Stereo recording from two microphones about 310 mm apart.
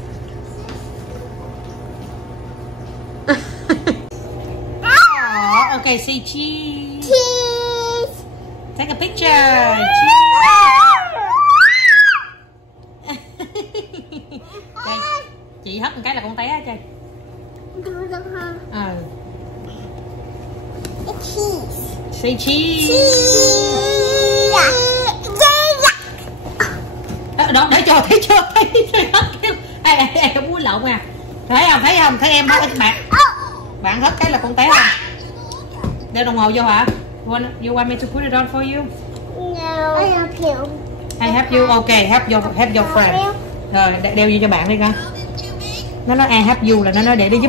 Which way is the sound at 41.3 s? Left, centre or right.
Centre.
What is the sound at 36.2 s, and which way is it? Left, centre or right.
Speech, centre.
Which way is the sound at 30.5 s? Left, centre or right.
Centre.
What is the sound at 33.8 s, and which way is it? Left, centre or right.
A woman's voice, left.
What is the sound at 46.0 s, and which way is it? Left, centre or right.
A woman's voice, centre.